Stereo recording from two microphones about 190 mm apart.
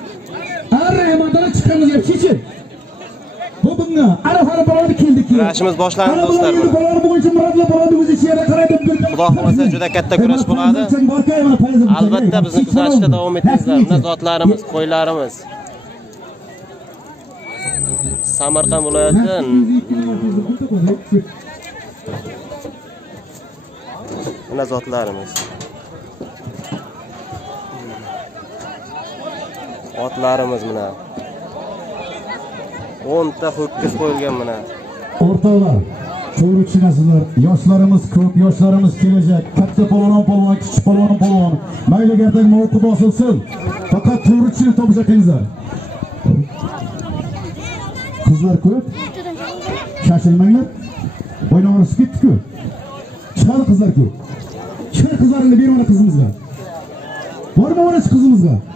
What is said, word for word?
Kurashimiz boshlandi do'stlar. Xudo xolasa juda katta kurash bo'ladi. Albatta bizni kuzatishda davom etingizlar. Bunda zotlarimiz, qo'ylarimiz. Samarqand viloyatidan mana zotlarimiz. Otlarimiz mana. o'n ta ho'kiz qo'yilgan mana. O'rtoqlar, to'g'ri tushunasizlar. Yoshlarimiz ko'p, yoshlarimiz kelajak. Katta polvon polvon, kichik polvon polvon. Mayli gardek mavqi bosilsin. Faqat to'g'ri tushunib topishingizlar. Qizlar ko'p. Shoshilmanglar. O'ynavorib ketdi-ku. Chiqadi qizlar ko'p. Chiqar qizlarini bermani qizimizga. Bormi o'rash qizimizga?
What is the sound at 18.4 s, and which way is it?
A man's voice, centre (ahead or behind).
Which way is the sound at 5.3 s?
5° left (ahead or behind).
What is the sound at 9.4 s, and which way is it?
A man's voice, centre (ahead or behind).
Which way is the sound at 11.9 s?
5° left (ahead or behind).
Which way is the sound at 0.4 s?
60° right (ahead or behind).